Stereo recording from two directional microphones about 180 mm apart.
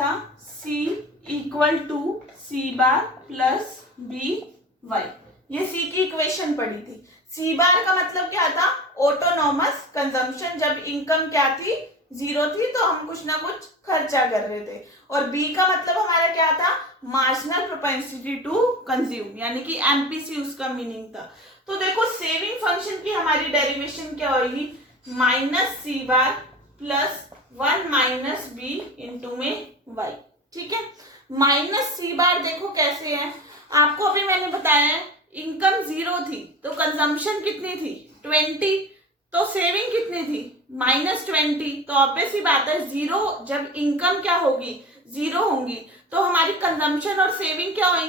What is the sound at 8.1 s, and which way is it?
A woman's voice, 15° left (ahead or behind).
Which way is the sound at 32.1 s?
20° right (ahead or behind).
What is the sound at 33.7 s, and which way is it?
A woman's voice, 20° right (ahead or behind).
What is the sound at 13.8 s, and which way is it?
A woman's voice, 15° left (ahead or behind).